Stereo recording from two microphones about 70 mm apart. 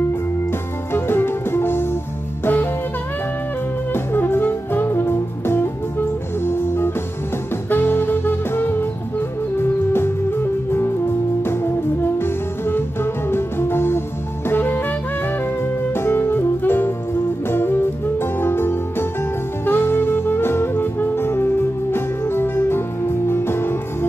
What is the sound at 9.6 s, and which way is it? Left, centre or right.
Music, left.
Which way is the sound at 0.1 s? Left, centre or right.
Left.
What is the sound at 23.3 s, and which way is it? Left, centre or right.
Music, left.